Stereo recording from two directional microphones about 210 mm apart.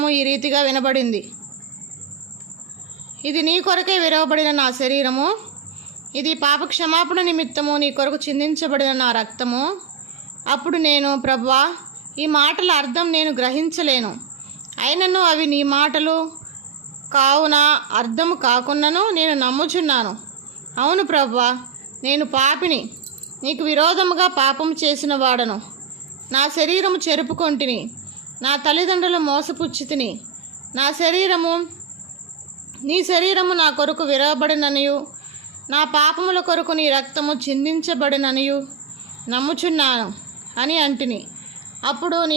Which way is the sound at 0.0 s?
35° right (ahead or behind).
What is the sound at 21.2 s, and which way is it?
A woman's voice, 35° right (ahead or behind).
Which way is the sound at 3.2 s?
35° right (ahead or behind).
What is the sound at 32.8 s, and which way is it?
A woman's voice, 30° right (ahead or behind).